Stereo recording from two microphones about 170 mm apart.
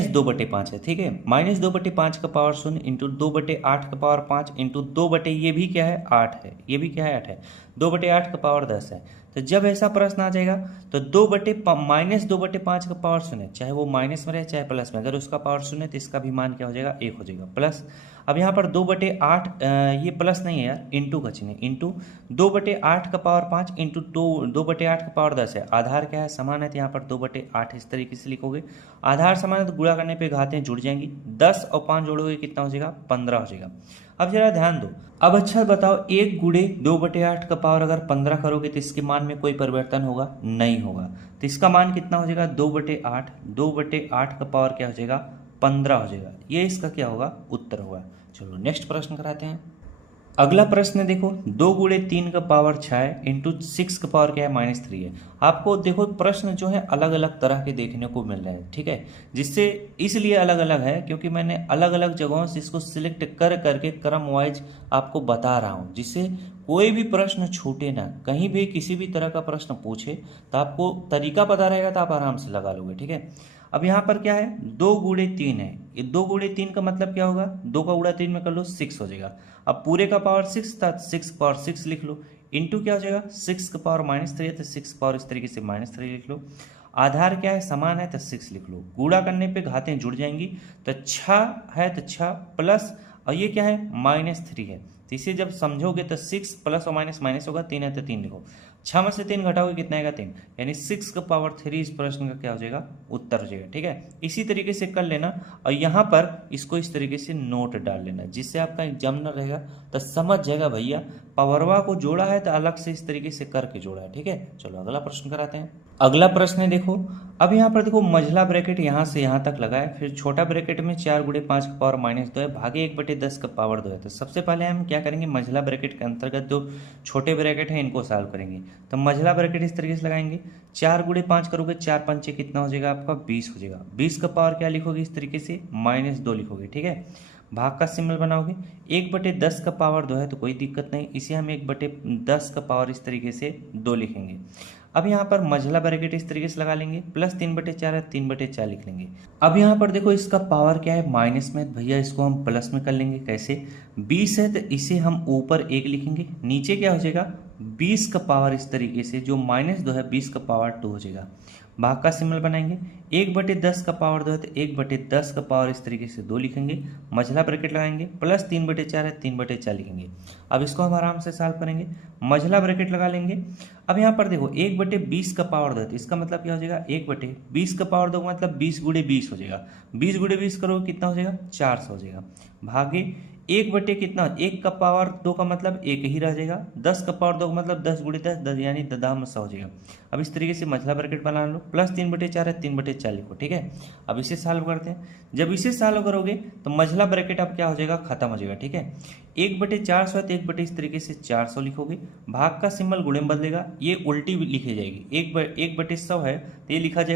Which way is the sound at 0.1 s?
45° right (ahead or behind).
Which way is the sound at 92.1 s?
50° right (ahead or behind).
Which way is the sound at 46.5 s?
50° right (ahead or behind).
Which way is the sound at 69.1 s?
35° right (ahead or behind).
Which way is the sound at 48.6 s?
40° right (ahead or behind).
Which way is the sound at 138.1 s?
50° right (ahead or behind).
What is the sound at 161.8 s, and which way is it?
Speech, 50° right (ahead or behind).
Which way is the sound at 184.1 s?
50° right (ahead or behind).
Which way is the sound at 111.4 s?
55° right (ahead or behind).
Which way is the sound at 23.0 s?
50° right (ahead or behind).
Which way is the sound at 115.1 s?
40° right (ahead or behind).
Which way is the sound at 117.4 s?
45° right (ahead or behind).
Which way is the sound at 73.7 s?
55° right (ahead or behind).